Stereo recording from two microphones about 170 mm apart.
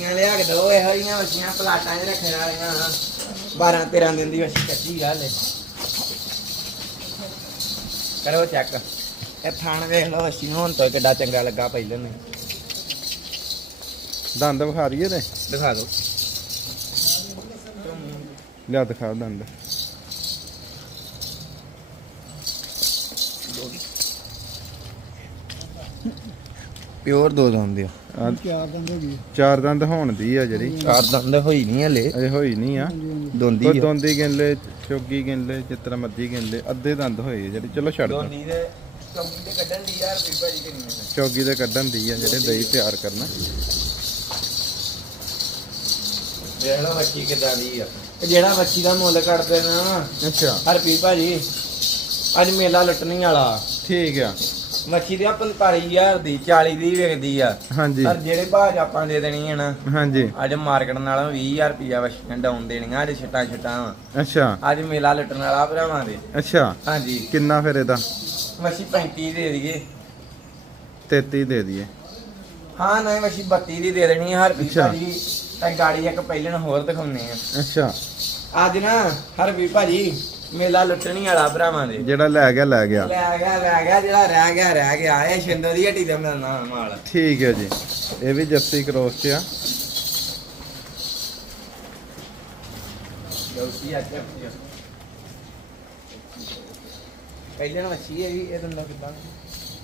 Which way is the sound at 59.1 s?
5° right (ahead or behind).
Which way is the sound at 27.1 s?
70° right (ahead or behind).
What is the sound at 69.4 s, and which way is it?
Speech, 5° right (ahead or behind).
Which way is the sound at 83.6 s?
75° right (ahead or behind).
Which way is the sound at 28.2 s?
10° right (ahead or behind).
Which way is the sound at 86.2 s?
45° right (ahead or behind).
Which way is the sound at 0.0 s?
70° right (ahead or behind).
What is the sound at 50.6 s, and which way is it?
Speech, 35° left (ahead or behind).